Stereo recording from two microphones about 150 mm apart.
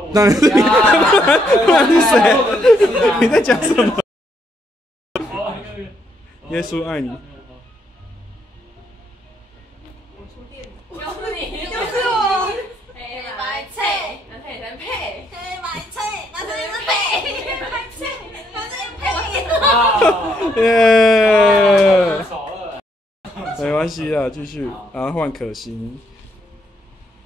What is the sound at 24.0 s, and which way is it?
Speech, 10° left (ahead or behind).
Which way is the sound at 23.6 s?
5° left (ahead or behind).